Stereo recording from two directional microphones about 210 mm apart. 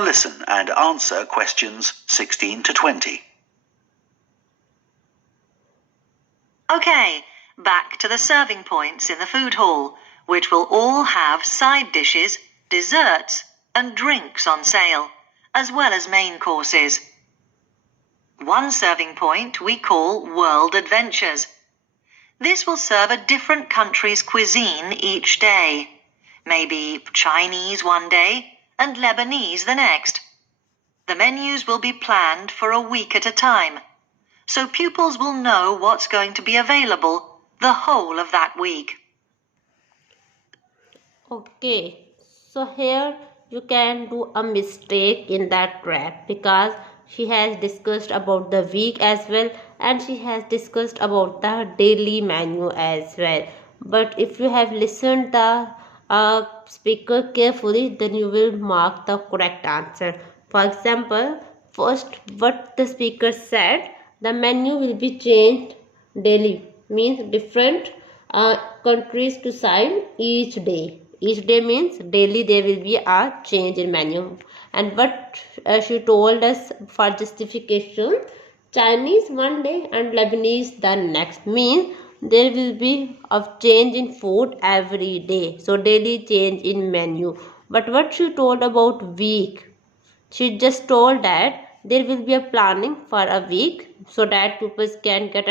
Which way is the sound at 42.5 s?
15° left (ahead or behind).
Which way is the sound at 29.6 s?
5° left (ahead or behind).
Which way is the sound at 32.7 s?
10° right (ahead or behind).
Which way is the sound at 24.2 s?
10° right (ahead or behind).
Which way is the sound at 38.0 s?
5° left (ahead or behind).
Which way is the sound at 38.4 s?
10° right (ahead or behind).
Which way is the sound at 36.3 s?
10° right (ahead or behind).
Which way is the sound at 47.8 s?
15° left (ahead or behind).